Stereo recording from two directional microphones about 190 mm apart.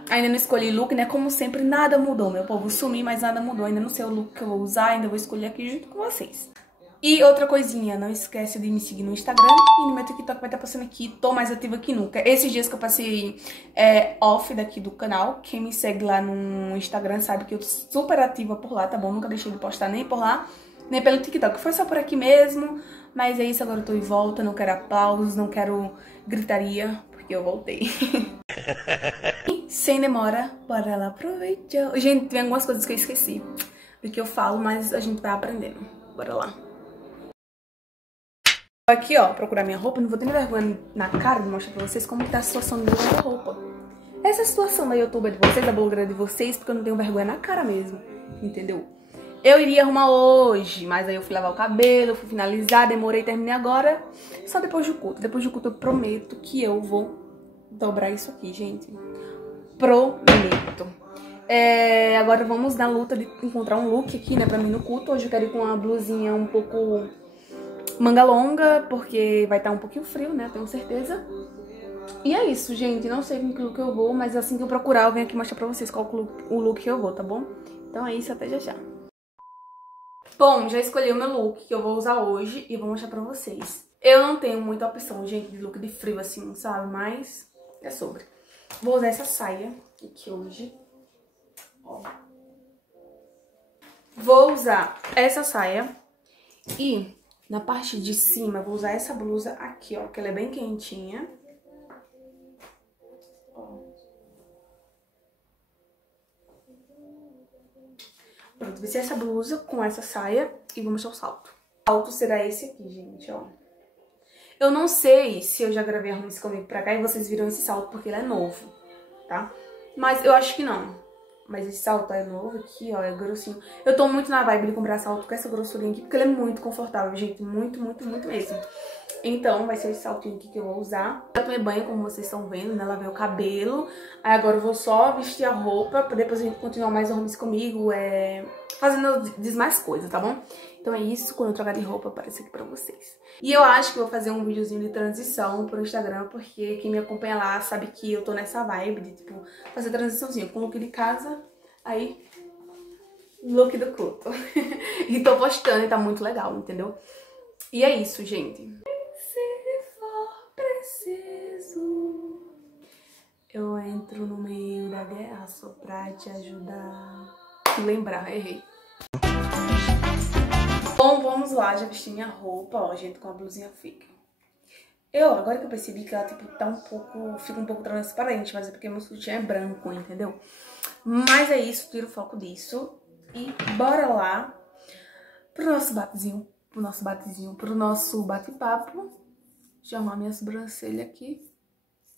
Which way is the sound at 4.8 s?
5° right (ahead or behind).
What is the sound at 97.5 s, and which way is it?
Speech, 30° right (ahead or behind).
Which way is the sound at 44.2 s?
10° right (ahead or behind).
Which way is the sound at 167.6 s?
5° right (ahead or behind).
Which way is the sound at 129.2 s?
5° right (ahead or behind).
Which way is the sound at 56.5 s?
30° right (ahead or behind).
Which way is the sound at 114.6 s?
Centre (ahead or behind).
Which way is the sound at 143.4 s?
Centre (ahead or behind).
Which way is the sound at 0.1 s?
10° right (ahead or behind).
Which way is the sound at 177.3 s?
5° right (ahead or behind).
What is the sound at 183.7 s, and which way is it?
Speech, centre (ahead or behind).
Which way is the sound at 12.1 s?
Centre (ahead or behind).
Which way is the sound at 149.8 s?
Centre (ahead or behind).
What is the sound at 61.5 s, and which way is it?
Speech, centre (ahead or behind).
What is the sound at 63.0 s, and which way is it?
A woman's voice, 10° right (ahead or behind).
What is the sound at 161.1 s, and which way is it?
Music, 5° right (ahead or behind).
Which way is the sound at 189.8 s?
5° right (ahead or behind).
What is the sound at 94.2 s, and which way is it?
A woman's voice, 10° right (ahead or behind).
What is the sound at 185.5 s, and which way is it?
A woman's voice, centre (ahead or behind).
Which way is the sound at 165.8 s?
5° right (ahead or behind).